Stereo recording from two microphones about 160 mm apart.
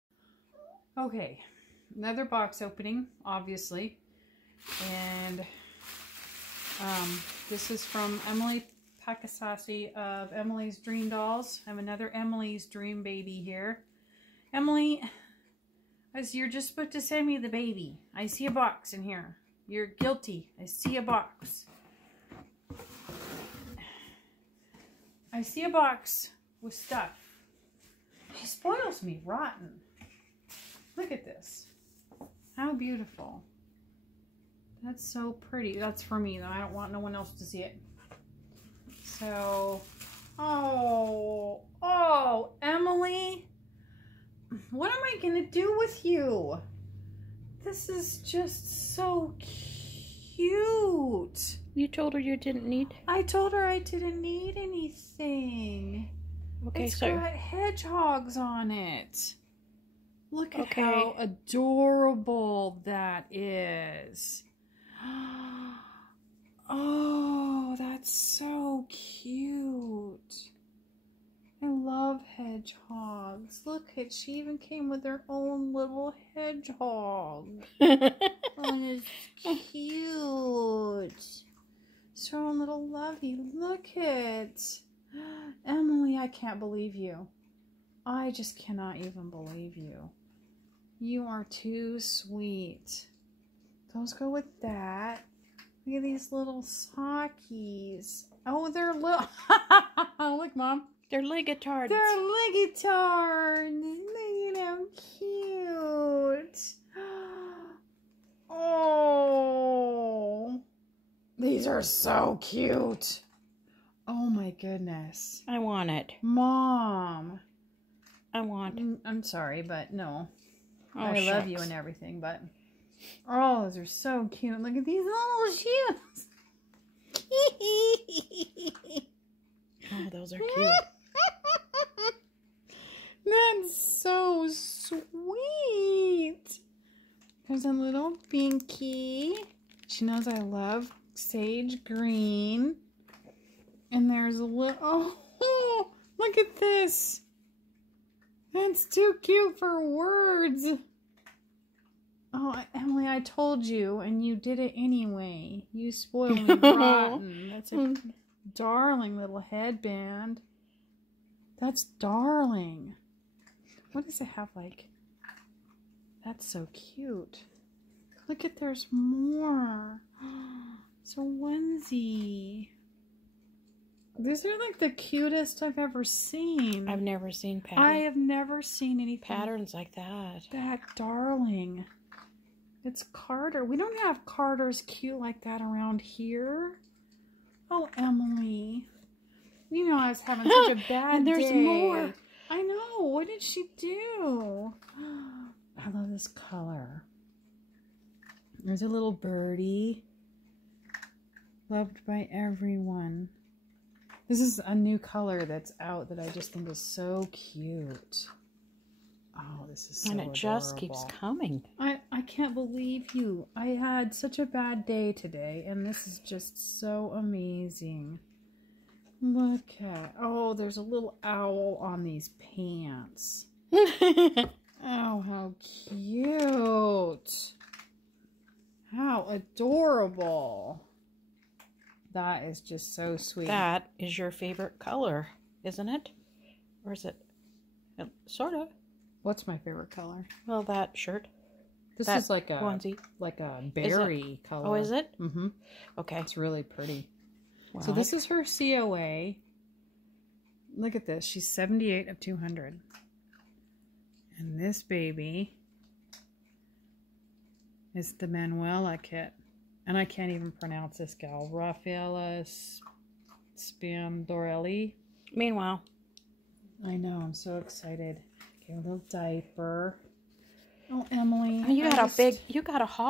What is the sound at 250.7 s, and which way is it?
Speech, 40° left (ahead or behind).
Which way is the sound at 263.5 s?
45° left (ahead or behind).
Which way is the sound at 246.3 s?
35° left (ahead or behind).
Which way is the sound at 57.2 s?
20° left (ahead or behind).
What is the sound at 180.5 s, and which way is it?
Speech, 40° left (ahead or behind).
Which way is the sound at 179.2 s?
5° left (ahead or behind).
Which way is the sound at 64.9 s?
45° left (ahead or behind).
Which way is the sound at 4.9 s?
20° left (ahead or behind).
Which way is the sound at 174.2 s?
35° left (ahead or behind).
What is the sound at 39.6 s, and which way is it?
Speech, 20° left (ahead or behind).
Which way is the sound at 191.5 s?
25° left (ahead or behind).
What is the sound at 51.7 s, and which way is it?
Speech, centre (ahead or behind).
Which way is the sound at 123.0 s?
5° left (ahead or behind).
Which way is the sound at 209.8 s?
40° left (ahead or behind).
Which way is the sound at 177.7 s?
45° left (ahead or behind).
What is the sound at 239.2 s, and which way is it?
Speech, 35° left (ahead or behind).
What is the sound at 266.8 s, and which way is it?
Speech, 40° left (ahead or behind).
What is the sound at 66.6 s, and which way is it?
Speech, 40° left (ahead or behind).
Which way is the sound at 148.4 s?
40° left (ahead or behind).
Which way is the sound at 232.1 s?
30° left (ahead or behind).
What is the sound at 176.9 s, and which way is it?
Speech, centre (ahead or behind).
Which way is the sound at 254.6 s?
45° left (ahead or behind).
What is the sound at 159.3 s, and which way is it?
Speech, 35° left (ahead or behind).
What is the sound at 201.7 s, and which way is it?
Speech, 60° left (ahead or behind).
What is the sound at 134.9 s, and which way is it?
Speech, 30° left (ahead or behind).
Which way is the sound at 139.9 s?
25° left (ahead or behind).